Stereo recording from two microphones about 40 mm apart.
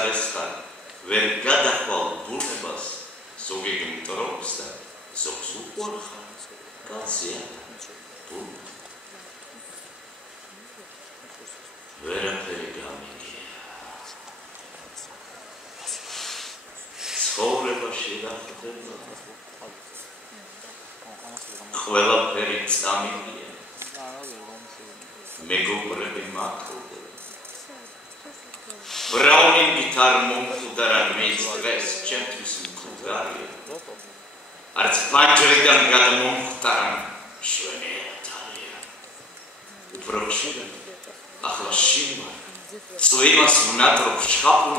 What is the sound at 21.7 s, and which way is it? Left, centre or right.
A man's voice, left.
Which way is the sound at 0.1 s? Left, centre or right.
Left.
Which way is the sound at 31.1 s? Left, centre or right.
Left.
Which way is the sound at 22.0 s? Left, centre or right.
Centre.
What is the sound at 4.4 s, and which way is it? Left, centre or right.
A man's voice, left.